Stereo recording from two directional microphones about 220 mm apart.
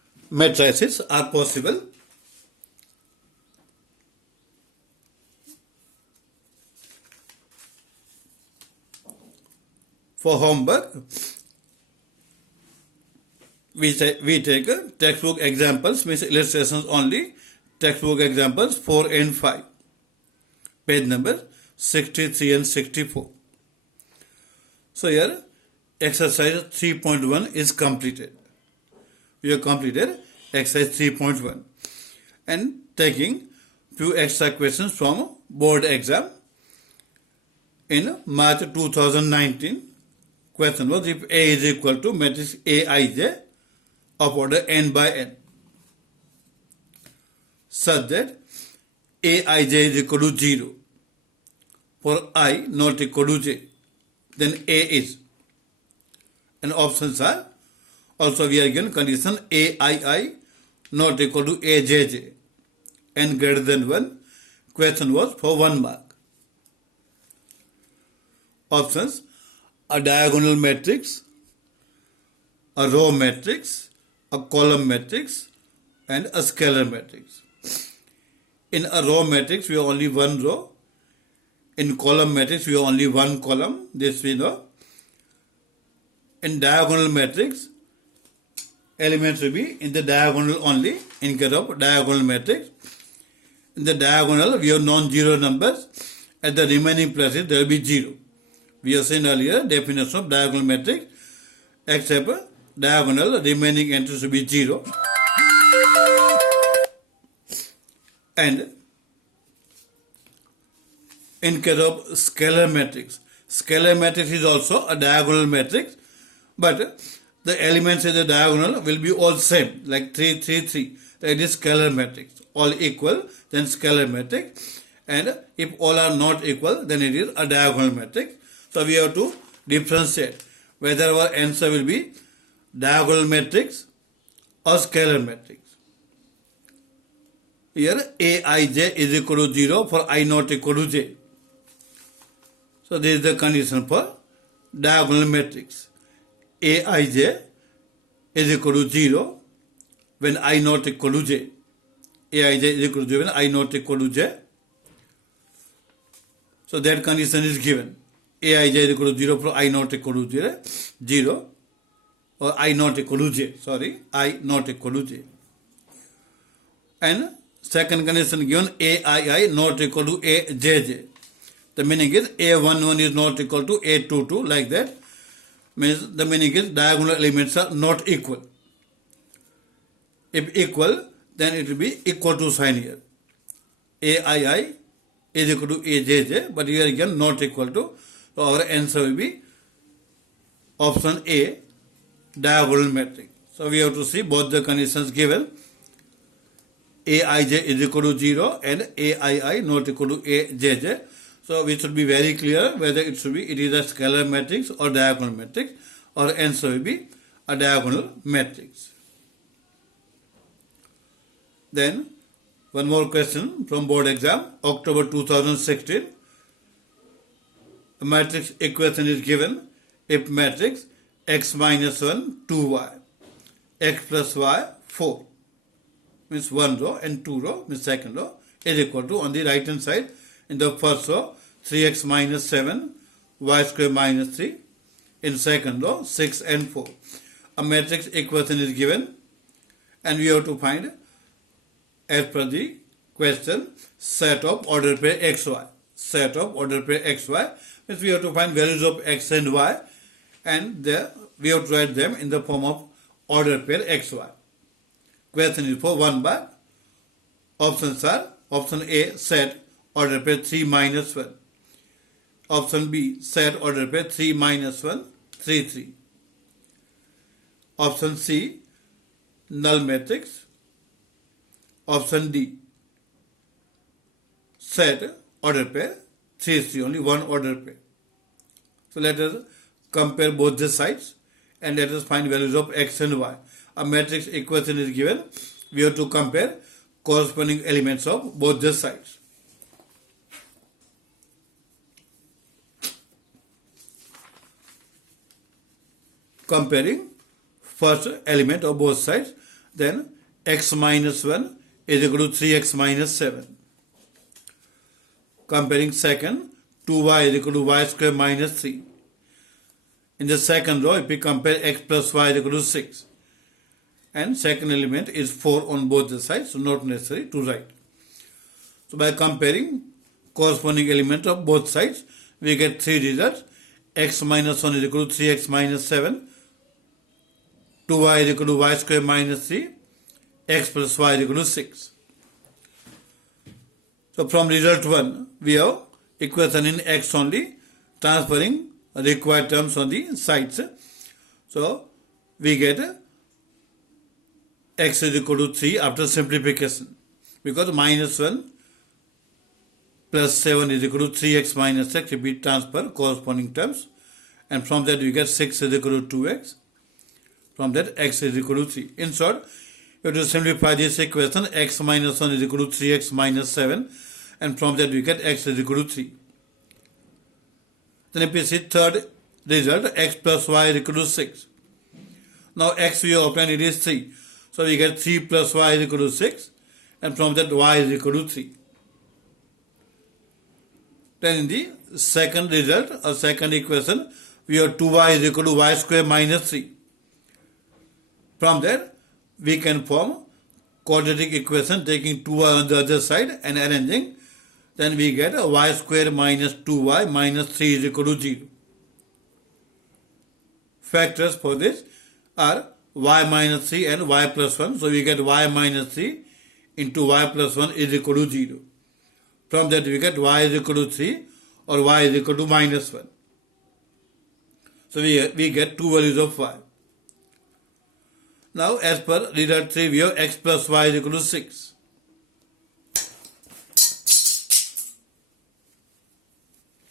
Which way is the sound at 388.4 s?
50° right (ahead or behind).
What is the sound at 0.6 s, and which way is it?
Speech, 45° right (ahead or behind).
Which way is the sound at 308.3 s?
50° right (ahead or behind).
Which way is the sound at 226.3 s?
50° right (ahead or behind).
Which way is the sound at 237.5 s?
50° right (ahead or behind).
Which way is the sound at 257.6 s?
50° right (ahead or behind).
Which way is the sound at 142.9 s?
50° right (ahead or behind).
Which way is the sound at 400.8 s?
50° right (ahead or behind).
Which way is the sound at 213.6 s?
50° right (ahead or behind).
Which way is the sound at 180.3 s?
50° right (ahead or behind).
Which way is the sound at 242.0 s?
50° right (ahead or behind).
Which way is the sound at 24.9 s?
45° right (ahead or behind).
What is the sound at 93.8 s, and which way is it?
A man's voice, 50° right (ahead or behind).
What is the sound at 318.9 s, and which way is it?
Speech, 50° right (ahead or behind).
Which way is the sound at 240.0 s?
50° right (ahead or behind).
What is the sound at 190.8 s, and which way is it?
Speech, 50° right (ahead or behind).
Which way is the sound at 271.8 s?
50° right (ahead or behind).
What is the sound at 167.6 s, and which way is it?
A man's voice, 50° right (ahead or behind).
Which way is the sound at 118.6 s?
50° right (ahead or behind).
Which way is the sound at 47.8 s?
50° right (ahead or behind).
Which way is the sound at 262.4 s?
50° right (ahead or behind).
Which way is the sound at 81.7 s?
50° right (ahead or behind).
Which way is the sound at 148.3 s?
50° right (ahead or behind).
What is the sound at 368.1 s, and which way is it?
Speech, 50° right (ahead or behind).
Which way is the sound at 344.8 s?
50° right (ahead or behind).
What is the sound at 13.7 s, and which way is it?
Speech, 45° right (ahead or behind).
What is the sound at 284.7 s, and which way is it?
A man's voice, 50° right (ahead or behind).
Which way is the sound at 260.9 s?
50° right (ahead or behind).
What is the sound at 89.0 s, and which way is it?
A man's voice, 45° right (ahead or behind).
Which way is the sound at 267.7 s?
50° right (ahead or behind).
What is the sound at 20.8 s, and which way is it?
Speech, 50° right (ahead or behind).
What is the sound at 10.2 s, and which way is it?
Speech, 50° right (ahead or behind).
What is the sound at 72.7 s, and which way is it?
A man's voice, 50° right (ahead or behind).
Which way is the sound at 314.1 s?
50° right (ahead or behind).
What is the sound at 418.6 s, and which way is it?
Speech, 50° right (ahead or behind).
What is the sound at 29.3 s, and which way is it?
A man's voice, 50° right (ahead or behind).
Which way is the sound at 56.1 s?
50° right (ahead or behind).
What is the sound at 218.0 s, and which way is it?
Speech, 50° right (ahead or behind).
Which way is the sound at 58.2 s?
50° right (ahead or behind).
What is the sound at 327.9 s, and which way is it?
Speech, 50° right (ahead or behind).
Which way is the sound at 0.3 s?
25° right (ahead or behind).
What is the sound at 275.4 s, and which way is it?
A man's voice, 50° right (ahead or behind).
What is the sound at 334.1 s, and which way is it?
Speech, 50° right (ahead or behind).